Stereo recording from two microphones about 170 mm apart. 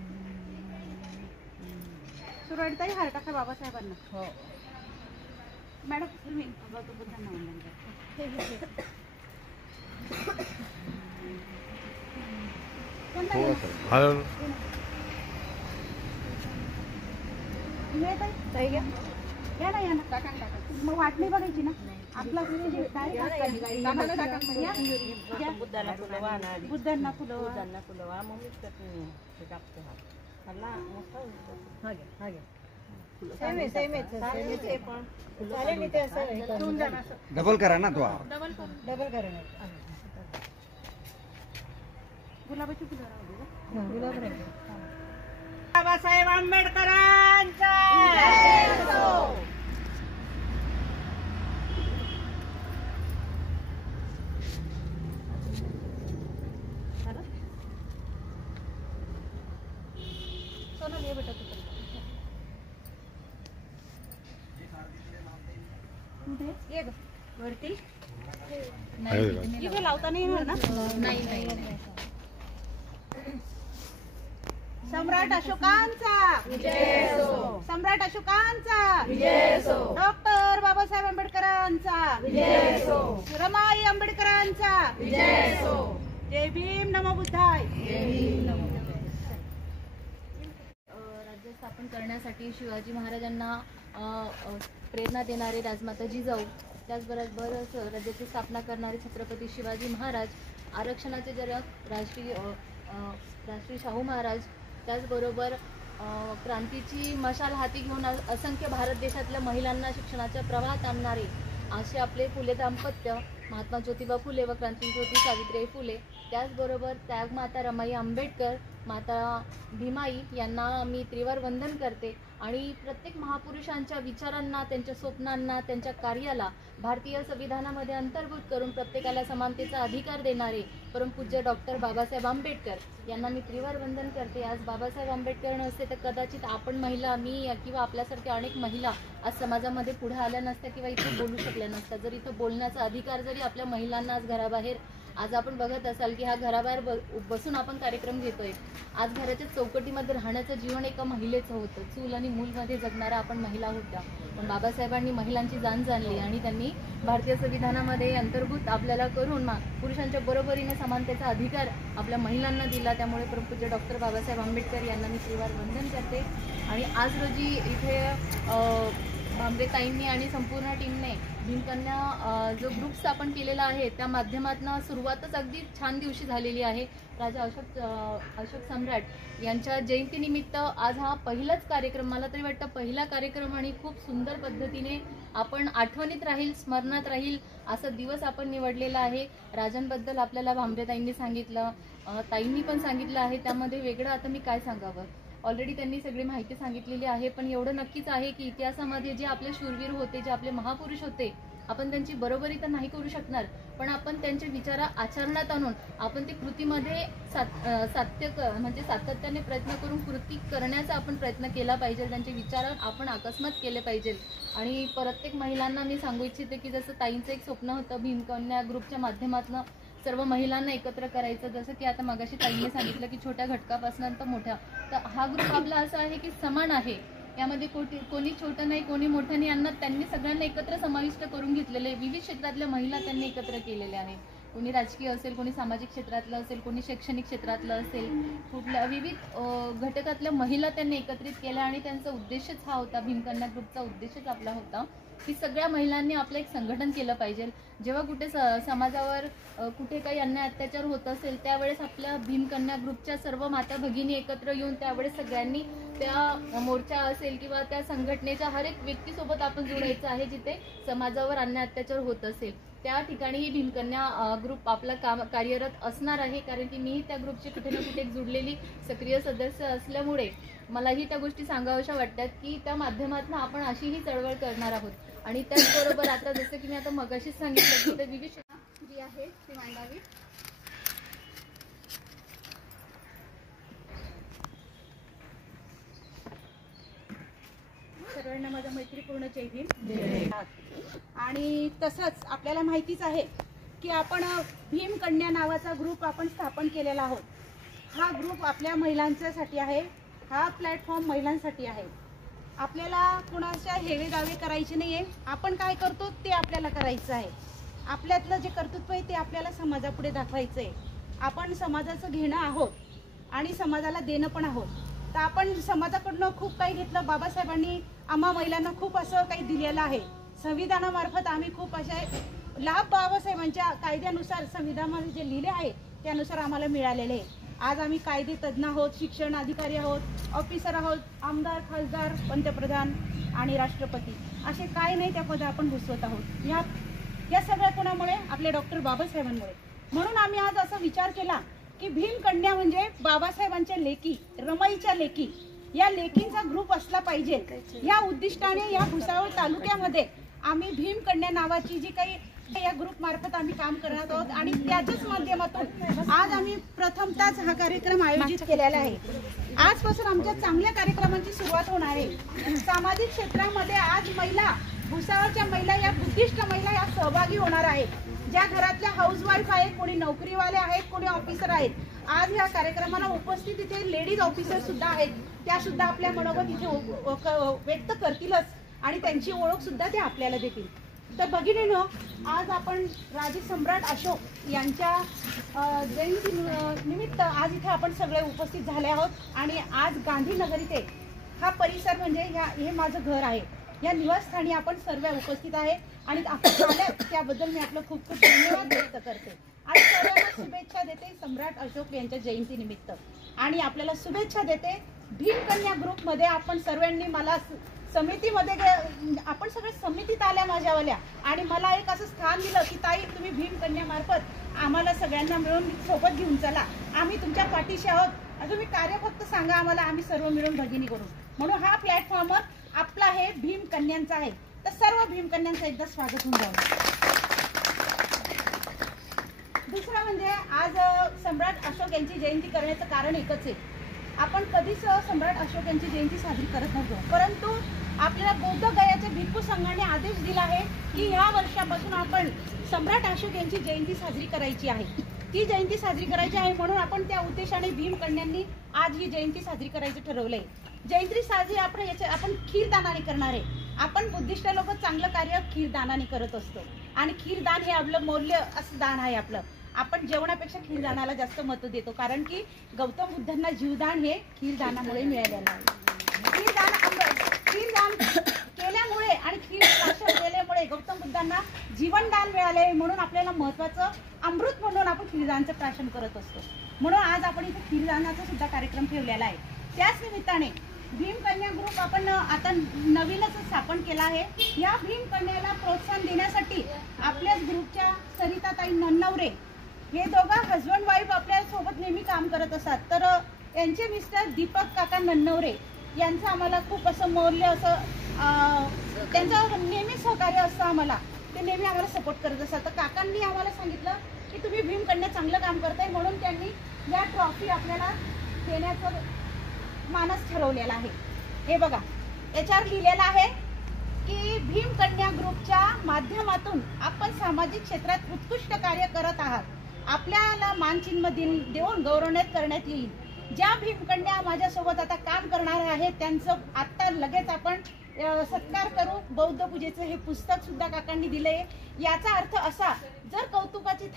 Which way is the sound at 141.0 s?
40° right (ahead or behind).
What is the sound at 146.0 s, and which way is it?
A woman's voice, 30° right (ahead or behind).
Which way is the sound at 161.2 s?
15° right (ahead or behind).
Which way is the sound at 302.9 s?
Centre (ahead or behind).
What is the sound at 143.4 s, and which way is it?
A woman's voice, 25° right (ahead or behind).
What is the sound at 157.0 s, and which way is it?
Speech, 15° right (ahead or behind).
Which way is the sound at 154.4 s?
30° right (ahead or behind).